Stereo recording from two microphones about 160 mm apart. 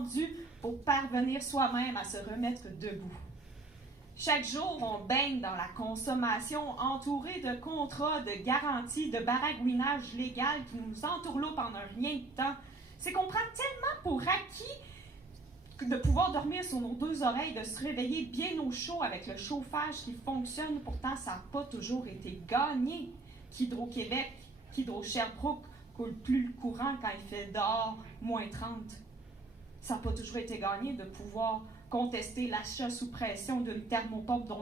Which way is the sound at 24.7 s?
20° left (ahead or behind).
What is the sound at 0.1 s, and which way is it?
A woman's voice, 20° left (ahead or behind).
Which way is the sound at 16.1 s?
20° left (ahead or behind).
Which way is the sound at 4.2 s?
20° left (ahead or behind).